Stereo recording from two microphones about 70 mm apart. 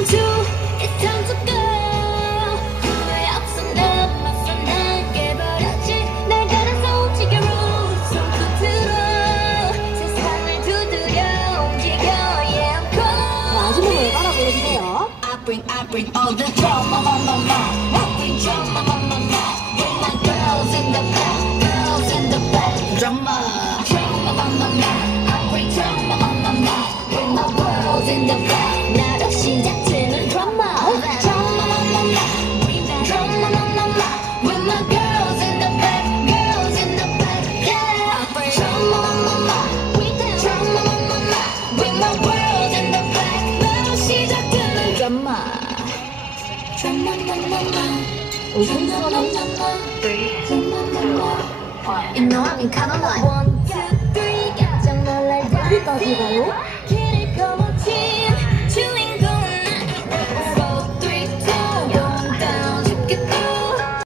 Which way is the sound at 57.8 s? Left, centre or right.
Centre.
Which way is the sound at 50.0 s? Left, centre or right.
Left.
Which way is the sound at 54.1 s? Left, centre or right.
Left.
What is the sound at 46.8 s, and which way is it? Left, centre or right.
Music, left.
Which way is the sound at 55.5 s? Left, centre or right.
Centre.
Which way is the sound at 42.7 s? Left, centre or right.
Left.